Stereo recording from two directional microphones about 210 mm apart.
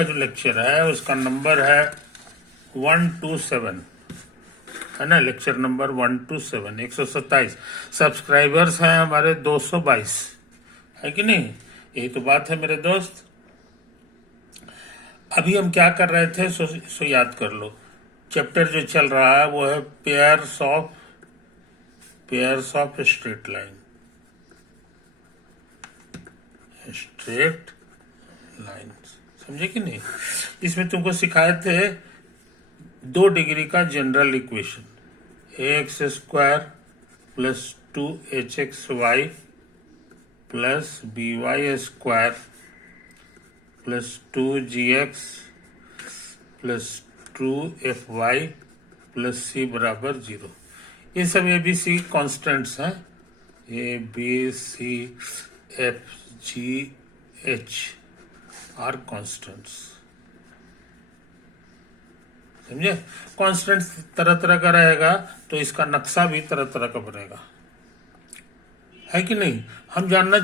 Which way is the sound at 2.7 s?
25° right (ahead or behind).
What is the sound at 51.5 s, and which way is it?
Speech, 20° right (ahead or behind).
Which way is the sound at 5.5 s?
20° right (ahead or behind).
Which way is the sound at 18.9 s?
25° right (ahead or behind).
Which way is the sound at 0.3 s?
20° right (ahead or behind).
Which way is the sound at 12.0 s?
25° right (ahead or behind).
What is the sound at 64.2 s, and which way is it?
A man's voice, 25° right (ahead or behind).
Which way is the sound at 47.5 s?
25° right (ahead or behind).